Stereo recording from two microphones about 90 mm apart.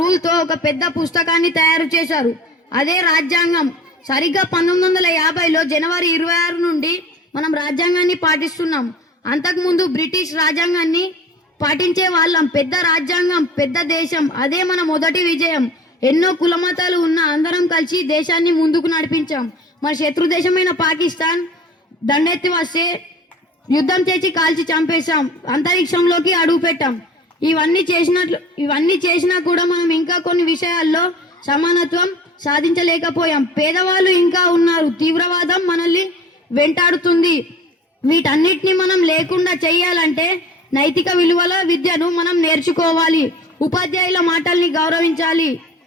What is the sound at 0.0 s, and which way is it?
A woman's voice, 45° left (ahead or behind).